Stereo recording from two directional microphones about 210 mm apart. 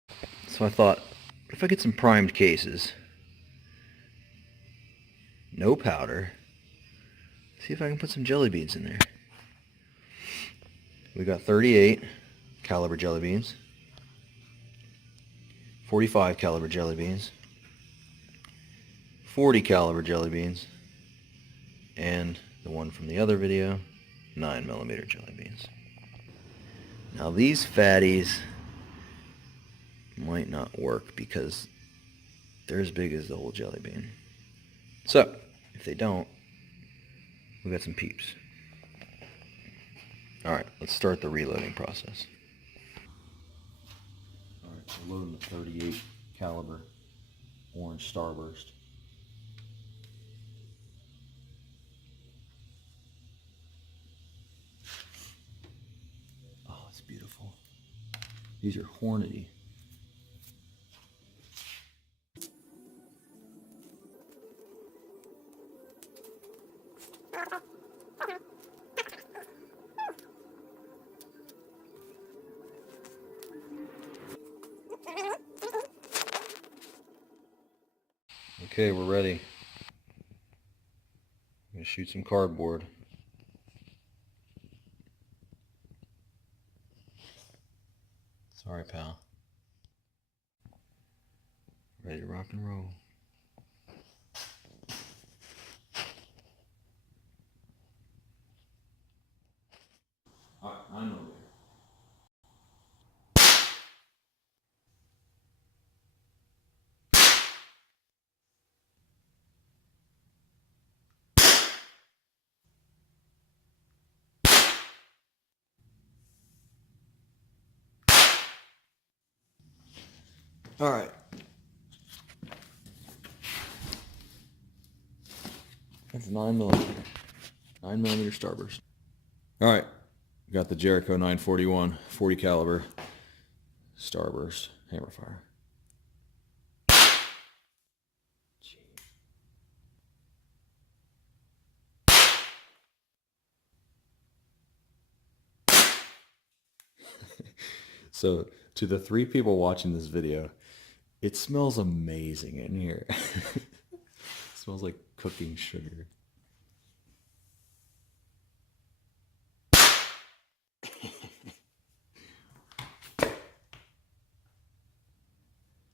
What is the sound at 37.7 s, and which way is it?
Speech, 5° left (ahead or behind).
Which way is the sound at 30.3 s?
5° right (ahead or behind).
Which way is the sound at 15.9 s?
Centre (ahead or behind).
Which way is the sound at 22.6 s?
10° right (ahead or behind).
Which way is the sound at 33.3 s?
20° right (ahead or behind).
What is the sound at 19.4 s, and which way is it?
Speech, 5° left (ahead or behind).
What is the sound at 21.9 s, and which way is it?
Speech, centre (ahead or behind).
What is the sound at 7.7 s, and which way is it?
Speech, centre (ahead or behind).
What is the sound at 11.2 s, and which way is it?
Speech, centre (ahead or behind).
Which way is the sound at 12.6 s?
10° right (ahead or behind).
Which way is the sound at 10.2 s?
5° left (ahead or behind).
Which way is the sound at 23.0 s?
Centre (ahead or behind).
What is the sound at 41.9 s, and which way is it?
Speech, 15° right (ahead or behind).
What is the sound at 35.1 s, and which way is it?
Speech, centre (ahead or behind).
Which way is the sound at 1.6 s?
5° left (ahead or behind).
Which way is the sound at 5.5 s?
Centre (ahead or behind).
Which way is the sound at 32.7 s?
Centre (ahead or behind).